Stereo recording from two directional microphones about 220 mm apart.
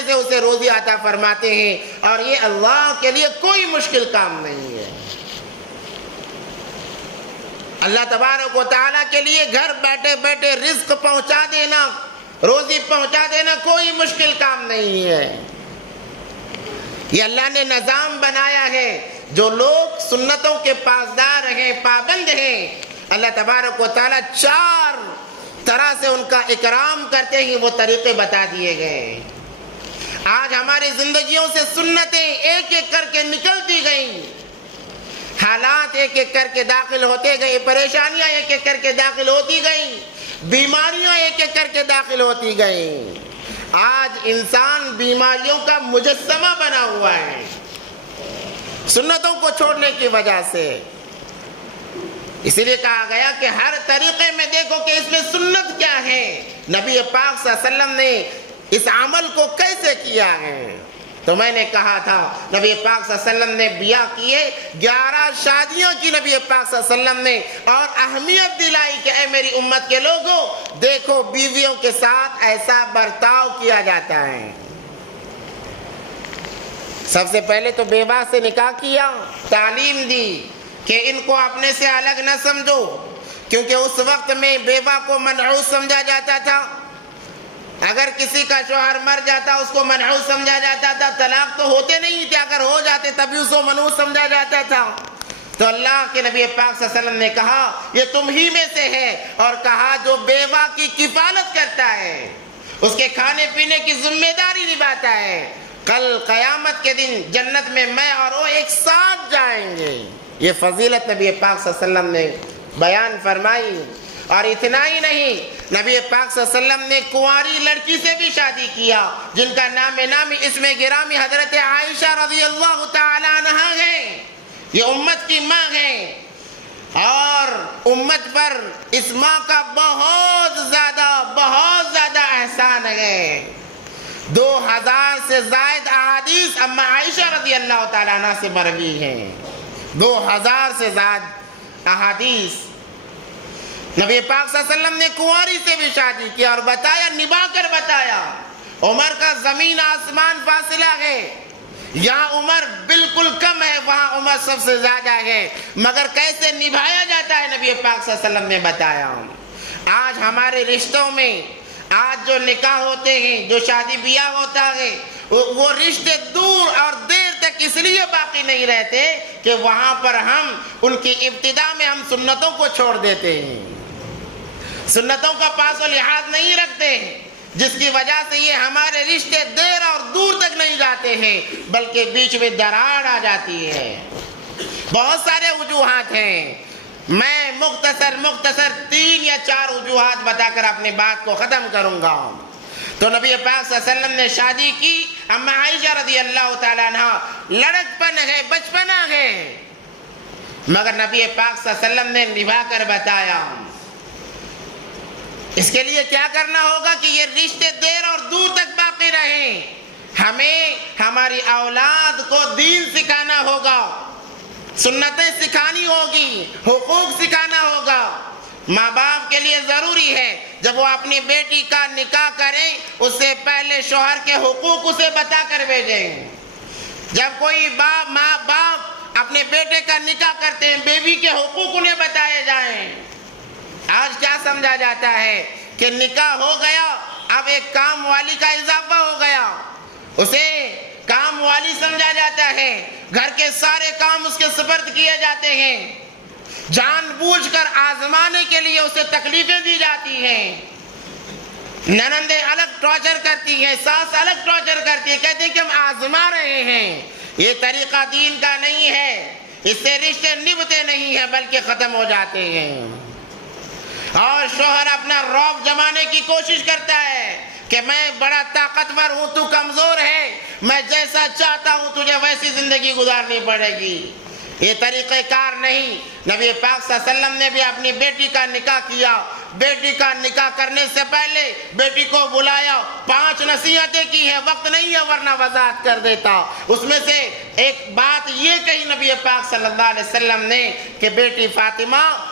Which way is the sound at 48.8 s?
45° right (ahead or behind).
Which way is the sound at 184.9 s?
45° right (ahead or behind).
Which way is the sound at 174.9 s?
45° right (ahead or behind).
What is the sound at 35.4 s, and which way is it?
A man's voice, 45° right (ahead or behind).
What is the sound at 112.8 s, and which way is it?
A man's voice, 40° right (ahead or behind).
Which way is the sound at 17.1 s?
50° right (ahead or behind).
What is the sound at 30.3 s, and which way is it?
A man's voice, 45° right (ahead or behind).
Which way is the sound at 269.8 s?
50° right (ahead or behind).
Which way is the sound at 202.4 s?
40° right (ahead or behind).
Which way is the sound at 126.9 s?
40° right (ahead or behind).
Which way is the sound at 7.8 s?
45° right (ahead or behind).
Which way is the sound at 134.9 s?
45° right (ahead or behind).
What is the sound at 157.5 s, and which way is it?
A man's voice, 40° right (ahead or behind).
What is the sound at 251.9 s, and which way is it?
A man's voice, 45° right (ahead or behind).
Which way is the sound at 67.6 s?
45° right (ahead or behind).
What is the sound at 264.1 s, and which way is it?
A man's voice, 45° right (ahead or behind).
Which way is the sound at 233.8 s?
40° right (ahead or behind).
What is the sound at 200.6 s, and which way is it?
A man's voice, 45° right (ahead or behind).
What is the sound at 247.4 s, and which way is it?
A man's voice, 45° right (ahead or behind).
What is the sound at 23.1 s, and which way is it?
A man's voice, 45° right (ahead or behind).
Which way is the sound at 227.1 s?
45° right (ahead or behind).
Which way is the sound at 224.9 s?
40° right (ahead or behind).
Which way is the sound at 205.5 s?
45° right (ahead or behind).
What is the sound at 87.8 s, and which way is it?
A woman's voice, 50° right (ahead or behind).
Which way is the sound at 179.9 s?
45° right (ahead or behind).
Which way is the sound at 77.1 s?
50° right (ahead or behind).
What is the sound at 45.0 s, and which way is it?
A man's voice, 45° right (ahead or behind).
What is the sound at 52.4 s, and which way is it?
A man's voice, 45° right (ahead or behind).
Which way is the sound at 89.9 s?
45° right (ahead or behind).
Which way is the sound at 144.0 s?
45° right (ahead or behind).